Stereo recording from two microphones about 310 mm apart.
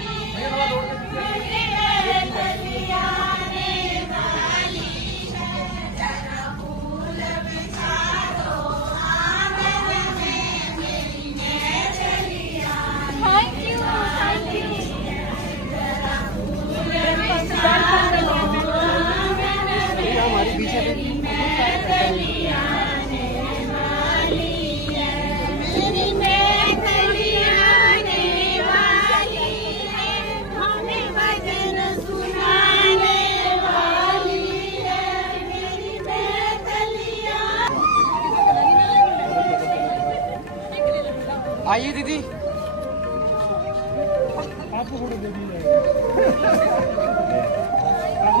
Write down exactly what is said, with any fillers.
आइए दीदी, आपको फोटो दे दी जाएगी।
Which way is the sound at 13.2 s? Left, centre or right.
Left.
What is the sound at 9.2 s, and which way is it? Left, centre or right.
Music, centre.